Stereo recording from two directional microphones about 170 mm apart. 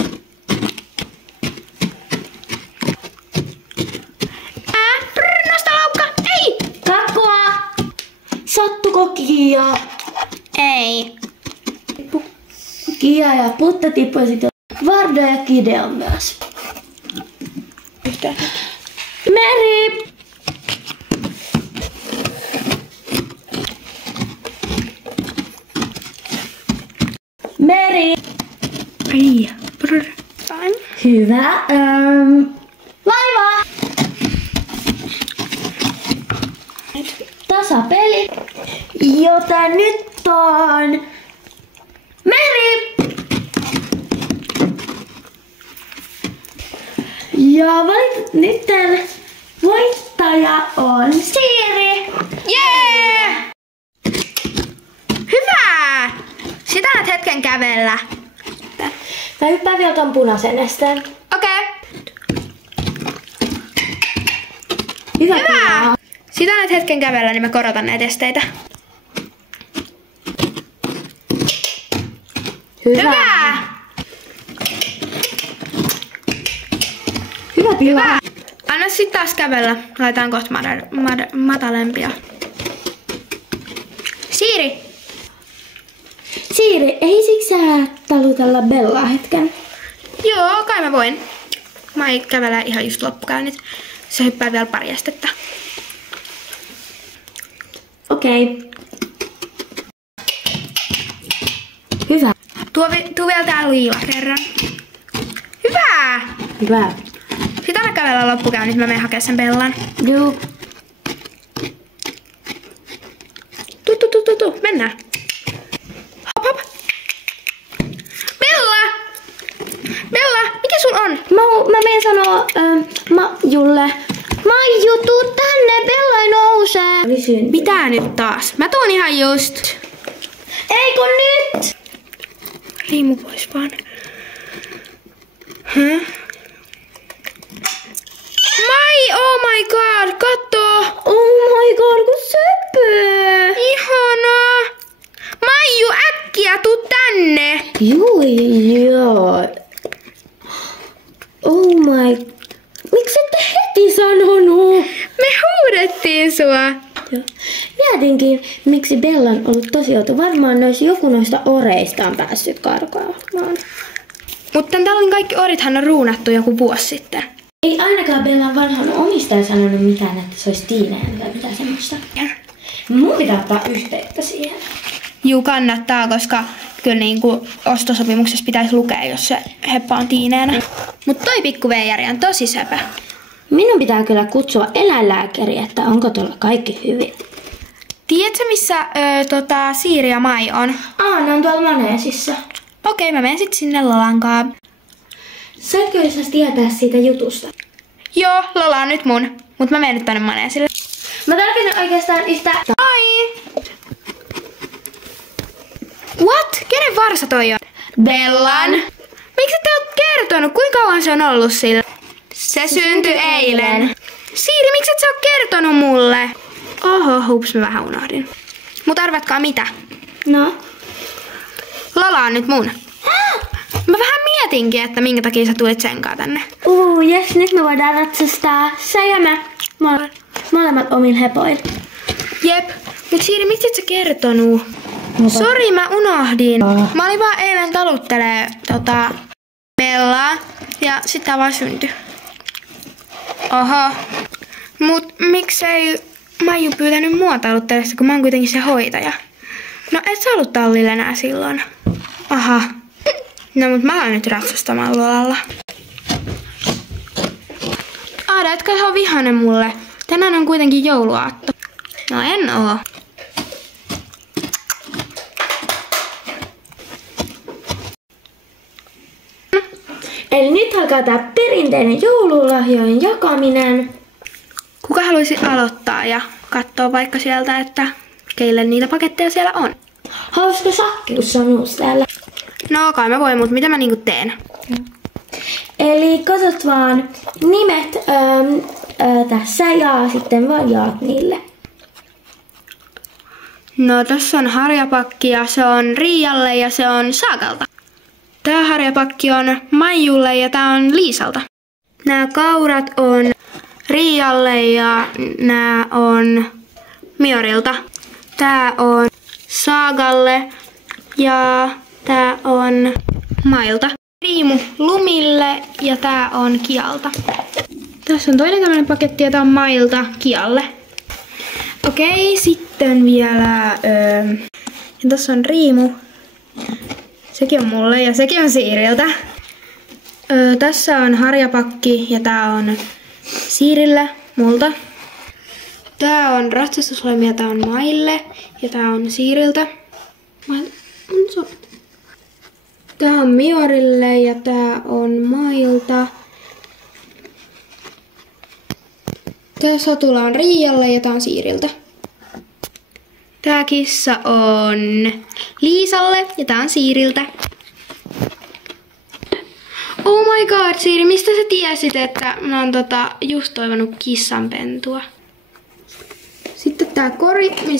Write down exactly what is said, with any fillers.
Sattuko Kia? Ei. Kia ja Putta tippui sitten Vardo ja Gideon myös. Yhtä. Meri! Meri! Ai, brr. Hyvä. Ähm. Laiva! Tasapeli. Joten nyt on Meri! Ja valit, nyt voittaja on Siiri! Jee! Yeah! Hyvä! Sitä nyt hetken kävellä. Mä hyppään vielä ton punaisen esteen. Okei. Okay. Hyvä! Hyvä. Sitä nyt hetken kävellä, niin mä korotan näitä esteitä. Hyvä! Hyvä! Hyvä tila. Hyvä. Anna sit taas kävellä. Laitaan kohta matalempia. Siiri! Siiri, ei siksi sä talutella Bellaa hetken? Joo, kai mä voin. Mä kävelen ihan just loppukäynnit. Se hyppää vielä pari estettä. Okei. Okay. Hyvä. Tuo, tuu vielä tää liila kerran. Hyvä! Hyvä. Sitten anna kävellä loppukäynnit, mä menen hakemaan sen Bellan. Joo. Tuu, tuu, tuu, tuu, tuu. Mennään. Hop, hop. Bella! Bella, mikä sun on? Mä, mä menen sanoa ähm, Maijulle. Maiju, tuu tänne, Bella ei nousee. Mitä nyt taas? Mä tuun ihan just. Ei kun nyt! Riimu pois vaan. Huh? Mai, oh my god, katso! Oh my god, kun söpö! Ihanaa! Maiju, äkkiä, tuu tänne! Joo, joo. Oh my... Miksi ette heti sanonut? Me huudettiin sua. Joo. Mietinkin, miksi Bella on ollut tosi outo. Varmaan nois joku noista oreista on päässyt karkaamaan. Mutta tän talon kaikki orithan on ruunattu joku vuosi sitten. Ei ainakaan Bellan vanhan omistaja sanonut mitään, että se olisi tiineen tai mitään semmoista. Mun pitää ottaa yhteyttä siihen. Juu, kannattaa, koska kyllä niinku ostosopimuksessa pitäisi lukea, jos se heppa on tiineenä. Mut toi pikku veijari on tosi söpö. Minun pitää kyllä kutsua eläinlääkäri, että onko tuolla kaikki hyvin. Tiedätkö missä ö, tota, Siiri ja Mai on? Aa, ne on tuolla maneesissa. Okei, mä menen sit sinne lalankaan. Saitko jos tietää siitä jutusta? Joo, Lola on nyt mun, mut mä menen nyt tonne maneesille. Mä tarkoitan oikeastaan yhtä... Ai! What? Kenen varsa toi on? Bellan! Miksi te oot kertonut? Kuinka kauan se on ollut sillä? Se syntyi eilen. Siiri, miksi et sä oo kertonut mulle? Oho, hups, mä vähän unohdin. Mut arvatkaa mitä? No? Lola on nyt mun. Mä vähän mietinkin, että minkä takia sä tulit senkaan tänne. Uu, jes, nyt me voidaan ratsastaa. Sä ja mä. Mo- molemmat omilla hepoilla. Jep, mut Siiri, miksi et sä kertonut? Mutta... Sori, mä unohdin. Oh. Mä olin vaan eilen taluttelee tota Bellaa ja sit tää vaan syntyi. Oho. Mut miksei Maiju pyytänyt mua taluttelesta, kun mä oon kuitenkin se hoitaja? No et sä ollut tallilla enää silloin. Aha. No mut mä oon nyt ratsastamaan Lolalla. Aada, etkö ihan vihainen mulle? Tänään on kuitenkin jouluaatto. No en oo. Eli nyt alkaa tää perinteinen joululahjojen jakaminen. Kuka haluaisi aloittaa ja katsoa vaikka sieltä, että keille niitä paketteja siellä on? Haluaisiko Sakki, kun se on uusi täällä? No kai mä voin, mutta mitä mä niinku teen? Eli katsot vaan nimet ähm, äh, tässä ja sitten vaan jaat niille. No tossa on harjapakki ja se on Riialle ja se on Saagalta. Tää harjapakki on Maijulle ja tää on Liisalta. Nää kaurat on Riialle ja nää on Miorilta. Tää on Saagalle ja tää on Mailta. Riimu Lumille ja tää on Kialta. Tässä on toinen tämmönen paketti ja tää on Mailta Kialle. Okei, sitten vielä... Öö, ja tossa on Riimu. Sekin on mulle ja sekin on Siiriltä. Öö, tässä on harjapakki ja tää on Siirille, multa. Tää on ratsastuslaimi ja tää on Maille ja tää on Siiriltä. Tää on Miorille ja tää on Mailta. Tää satula on Riialle ja tää on Siiriltä. Tää kissa on Liisalle ja tää on Siiriltä. Oh my god, Siiri, mistä sä tiesit, että mä oon tota just toivonut kissanpentua? Sitten tää kori,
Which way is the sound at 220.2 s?
5° left (ahead or behind).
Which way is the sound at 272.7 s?
35° right (ahead or behind).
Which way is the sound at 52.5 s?
5° left (ahead or behind).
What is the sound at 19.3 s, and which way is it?
Speech, 35° right (ahead or behind).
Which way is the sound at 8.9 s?
45° right (ahead or behind).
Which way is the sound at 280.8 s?
35° right (ahead or behind).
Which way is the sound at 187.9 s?
5° right (ahead or behind).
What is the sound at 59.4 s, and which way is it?
Speech, 40° right (ahead or behind).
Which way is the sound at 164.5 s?
5° right (ahead or behind).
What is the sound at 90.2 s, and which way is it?
A woman's voice, centre (ahead or behind).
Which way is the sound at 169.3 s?
35° right (ahead or behind).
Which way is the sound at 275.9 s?
10° left (ahead or behind).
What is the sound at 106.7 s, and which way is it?
Speech, 15° right (ahead or behind).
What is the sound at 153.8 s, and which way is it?
Speech, 35° right (ahead or behind).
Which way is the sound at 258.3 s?
10° right (ahead or behind).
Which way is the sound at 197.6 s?
Centre (ahead or behind).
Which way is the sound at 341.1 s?
50° left (ahead or behind).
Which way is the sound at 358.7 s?
45° left (ahead or behind).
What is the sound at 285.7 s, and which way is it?
Speech, 45° right (ahead or behind).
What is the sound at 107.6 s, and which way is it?
Speech, 10° left (ahead or behind).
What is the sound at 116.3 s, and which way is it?
Dog, 5° left (ahead or behind).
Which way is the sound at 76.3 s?
15° right (ahead or behind).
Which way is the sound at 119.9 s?
10° left (ahead or behind).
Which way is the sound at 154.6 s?
5° left (ahead or behind).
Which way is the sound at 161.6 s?
30° right (ahead or behind).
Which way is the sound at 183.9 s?
30° right (ahead or behind).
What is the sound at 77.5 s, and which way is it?
Speech, 15° right (ahead or behind).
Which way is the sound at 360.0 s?
45° left (ahead or behind).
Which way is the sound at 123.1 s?
30° right (ahead or behind).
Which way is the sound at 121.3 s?
30° right (ahead or behind).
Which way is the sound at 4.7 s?
5° right (ahead or behind).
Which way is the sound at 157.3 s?
30° right (ahead or behind).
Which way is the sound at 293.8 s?
10° right (ahead or behind).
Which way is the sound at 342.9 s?
55° left (ahead or behind).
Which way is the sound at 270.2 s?
35° right (ahead or behind).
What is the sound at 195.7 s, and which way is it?
A woman's voice, 45° right (ahead or behind).